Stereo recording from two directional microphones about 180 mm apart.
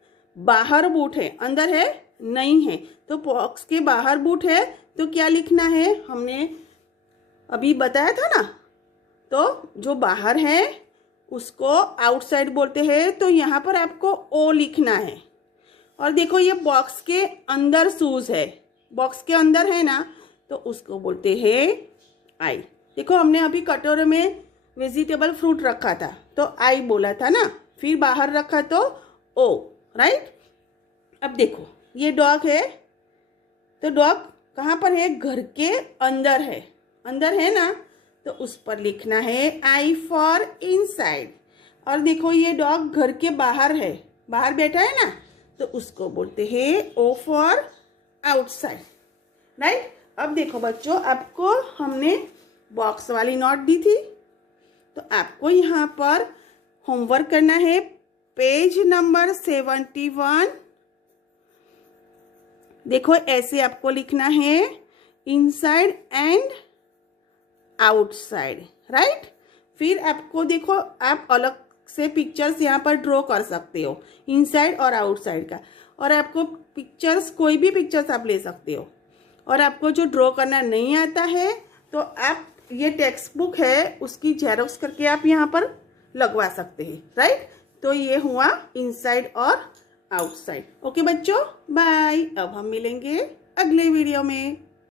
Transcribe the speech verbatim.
बाहर बूट है, अंदर है नहीं है, तो बॉक्स के बाहर बूट है तो क्या लिखना है, हमने अभी बताया था ना। तो जो बाहर है उसको आउटसाइड बोलते हैं, तो यहाँ पर आपको ओ लिखना है। और देखो ये बॉक्स के अंदर शूज है, बॉक्स के अंदर है ना, तो उसको बोलते हैं आई। देखो हमने अभी कटोरे में वेजिटेबल फ्रूट रखा था तो आई बोला था ना, फिर बाहर रखा तो ओ, राइट। अब देखो ये डॉग है, तो डॉग कहाँ पर है, घर के अंदर है, अंदर है ना, तो उस पर लिखना है आई फॉर इनसाइड। और देखो ये डॉग घर के बाहर है, बाहर बैठा है ना, तो उसको बोलते हैं ओ फॉर आउटसाइड, राइट। अब देखो बच्चों, आपको हमने बॉक्स वाली नोट दी थी, तो आपको यहाँ पर होमवर्क करना है पेज नंबर सेवेंटी वन। देखो ऐसे आपको लिखना है इनसाइड एंड आउटसाइड, राइट। फिर आपको देखो आप अलग से पिक्चर्स यहाँ पर ड्रॉ कर सकते हो इनसाइड और आउटसाइड का, और आपको पिक्चर्स कोई भी पिक्चर्स आप ले सकते हो। और आपको जो ड्रॉ करना नहीं आता है तो आप ये टेक्स्ट बुक है उसकी जेरोक्स करके आप यहाँ पर लगवा सकते हैं, राइट। तो ये हुआ इनसाइड और आउटसाइड। ओके बच्चों, बाय। अब हम मिलेंगे अगले वीडियो में।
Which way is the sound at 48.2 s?
30° left (ahead or behind).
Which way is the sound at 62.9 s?
30° left (ahead or behind).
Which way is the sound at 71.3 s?
25° left (ahead or behind).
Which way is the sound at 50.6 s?
20° right (ahead or behind).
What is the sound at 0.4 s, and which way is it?
Speech, 30° left (ahead or behind).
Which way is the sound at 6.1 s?
35° left (ahead or behind).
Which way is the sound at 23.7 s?
25° left (ahead or behind).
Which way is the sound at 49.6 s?
5° left (ahead or behind).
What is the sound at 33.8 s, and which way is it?
A woman's voice, 30° left (ahead or behind).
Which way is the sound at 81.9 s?
10° left (ahead or behind).